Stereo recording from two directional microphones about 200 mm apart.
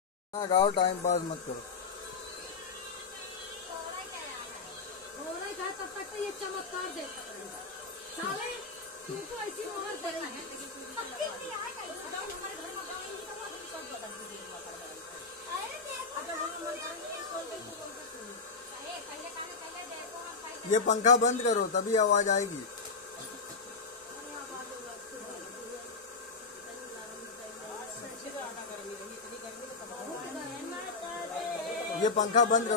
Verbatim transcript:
हाँ गाओ, time pass मत करो। तब तक तो ये चमत्कार देखता रहेगा। साले तुमको ऐसी मोहर करेंगे। पक्की नहीं है कहीं। जाओ हमारे घर में जाओ, इनकी तो बहुत सब बदल दी है मोहर में। अरे देखो अब हम मन करेंगे कॉल पे तो बोल सकते हैं। अरे पहले काने पहले देखो हम पहले। ये पंखा बंद करो तभी आवाज आएगी। अरे आवाज होगा तो इतनी गर्मी तो ये पंखा बंद करो।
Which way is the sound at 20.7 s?
40° left (ahead or behind).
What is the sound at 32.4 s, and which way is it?
Speech, 40° left (ahead or behind).